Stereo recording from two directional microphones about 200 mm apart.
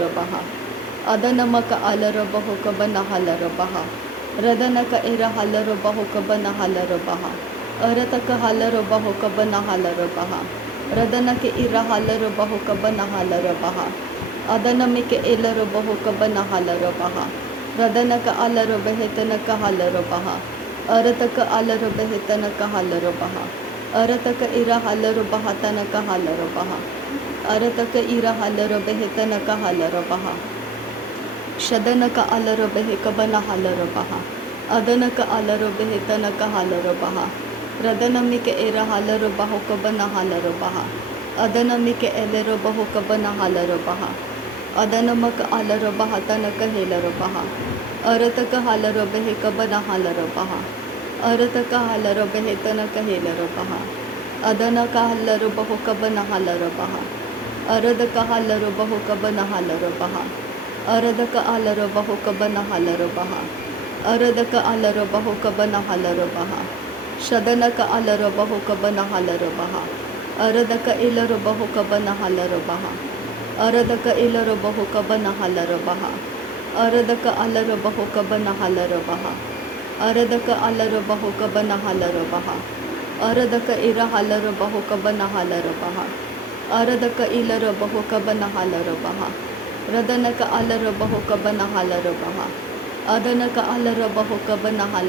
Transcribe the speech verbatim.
पहा अदनमक आलर बहो कब नहालर पहा रदनक एर हालर बहो कब नहालर पहा अरतक हालर बहो कब नहालर पहा रदनक इर हालर बहो कब नहालर पहा अदनमिक एलर बहो कब नहालर पहा रदनक आलर बहेतनक हालर पहा अरतक आलर बहेतनक हालर पहा अरतक इर हालर बहातनक हालर पहा अरतक इर हालर बहेतनक हालर पहा शदनक आलर बहे कब नहालर पहा अदनक आलर बहेतनक हालर पहा रदनमिक एर हालर बहो कब नहालर पहा अदनमिक एलर बहो कब नहालर पहा अदनमक आलर बहातनक हेलर पहा अरतक हालर बहे कब नहालर पहा अरतक हालर बहेतनक हेलर पहा अदनक हालर बहो कब नहालर पहा अरदक हालर बहो कब नहालर पहा अरदक आलर बहो कब नहालर पहा अरदक आलर बहो कब नहालर पहा शदनक आलर बहो कब नहालर पहा अरदक इलर बहो कब नहालर पहा अरदक इलर बहो कब नहालर पहा अरदक आलर बहो कब नहालर पहा अरदक आलर बहो कब नहालर पहा अरदक इर हालर बहो कब नहालर पहा अरदक इलर बहो कब नहालर पहा रदनक आलर बहो कब नहालर पहा अदनक आलर बहो कब नहालर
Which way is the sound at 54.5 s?
25° right (ahead or behind).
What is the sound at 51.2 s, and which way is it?
Speech, 30° right (ahead or behind).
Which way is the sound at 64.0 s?
30° right (ahead or behind).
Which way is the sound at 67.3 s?
25° right (ahead or behind).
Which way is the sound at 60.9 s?
25° right (ahead or behind).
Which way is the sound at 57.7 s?
30° right (ahead or behind).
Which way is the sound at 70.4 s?
30° right (ahead or behind).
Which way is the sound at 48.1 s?
25° right (ahead or behind).